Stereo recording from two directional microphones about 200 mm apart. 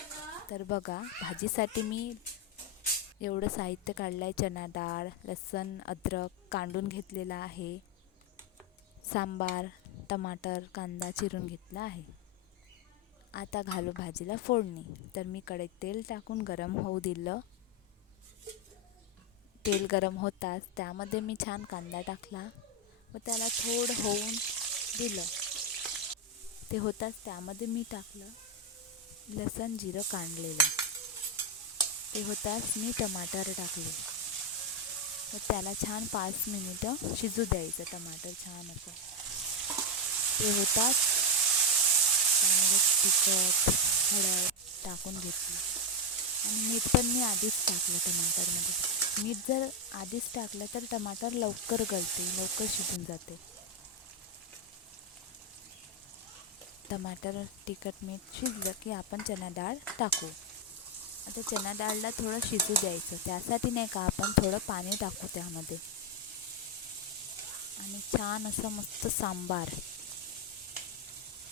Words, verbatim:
तर बघा भाजीसाठी मी एवढं साहित्य काढलं आहे. चना डाळ, लसूण, अद्रक कांडून घेतलेला आहे. सांबार, टमाटर, कांदा चिरून घेतला आहे. आता घालू भाजीला फोडणी. तर मी कढईत तेल टाकून गरम होऊ दिलं. तेल गरम होताच त्यामध्ये मी छान कांदा टाकला व त्याला थोडं होऊन दिलं. ते होताच त्यामध्ये मी टाकलं लसूण जिरं काढलेलं. ते होताच मी टमाटर टाकले व त्याला छान पाच मिनिटं शिजू द्यायचं. टमाटर छान असं. ते होताच त्यामध्ये तिखट, हळद टाकून घेतली आणि मीठ पण मी आधीच टाकलं टमाटरमध्ये. मीठ जर आधीच टाकलं तर टमाटर लवकर गळते, लवकर शिजून जाते. टमाटर, तिखट, मीठ शिजलं की आपण चना डाळ टाकू. आता चना डाळला थोडं शिजू द्यायचं. त्यासाठी नाही का आपण थोडं पाणी टाकू त्यामध्ये आणि छान असं मस्त सांबार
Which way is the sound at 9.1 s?
50° left (ahead or behind).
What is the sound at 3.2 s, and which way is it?
A woman's voice, 50° left (ahead or behind).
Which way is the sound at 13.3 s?
55° left (ahead or behind).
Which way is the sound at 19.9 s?
55° left (ahead or behind).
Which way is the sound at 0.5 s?
55° left (ahead or behind).